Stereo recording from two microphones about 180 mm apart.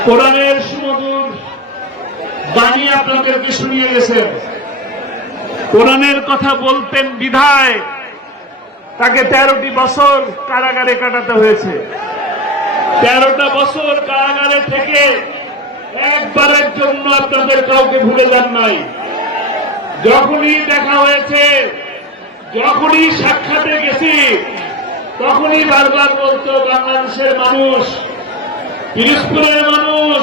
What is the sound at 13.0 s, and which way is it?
A man's voice, centre (ahead or behind).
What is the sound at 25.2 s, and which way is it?
A man's voice, 30° right (ahead or behind).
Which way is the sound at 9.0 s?
15° left (ahead or behind).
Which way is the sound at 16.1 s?
30° right (ahead or behind).